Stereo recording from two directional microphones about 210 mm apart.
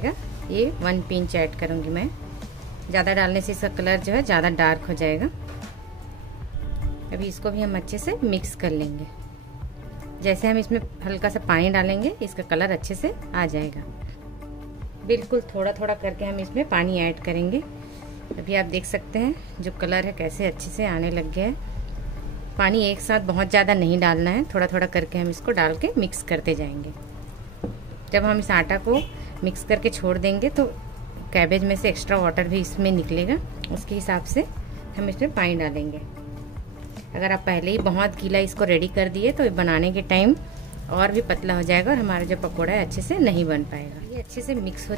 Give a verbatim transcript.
ये one pinch add करूँगी मैं। ज़्यादा डालने से इसका कलर जो है ज़्यादा डार्क हो जाएगा। अभी इसको भी हम अच्छे से मिक्स कर लेंगे। जैसे हम इसमें हल्का सा पानी डालेंगे इसका कलर अच्छे से आ जाएगा। बिल्कुल थोड़ा थोड़ा करके हम इसमें पानी ऐड करेंगे। अभी आप देख सकते हैं जो कलर है कैसे अच्छे से आने लग गया है। पानी एक साथ बहुत ज़्यादा नहीं डालना है, थोड़ा थोड़ा करके हम इसको डाल के मिक्स करते जाएंगे। जब हम इस आटा को मिक्स करके छोड़ देंगे तो कैबेज में से एक्स्ट्रा वाटर भी इसमें निकलेगा, उसके हिसाब से हम इसमें पानी डालेंगे। अगर आप पहले ही बहुत गीला इसको रेडी कर दिए तो बनाने के टाइम और भी पतला हो जाएगा और हमारा जो पकौड़ा है अच्छे से नहीं बन पाएगा। ये अच्छे से मिक्स हो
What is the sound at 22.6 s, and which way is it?
A woman's voice, 55° right (ahead or behind).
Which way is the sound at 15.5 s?
35° right (ahead or behind).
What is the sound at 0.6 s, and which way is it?
A woman's voice, 55° right (ahead or behind).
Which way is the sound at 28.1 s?
55° right (ahead or behind).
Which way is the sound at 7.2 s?
50° right (ahead or behind).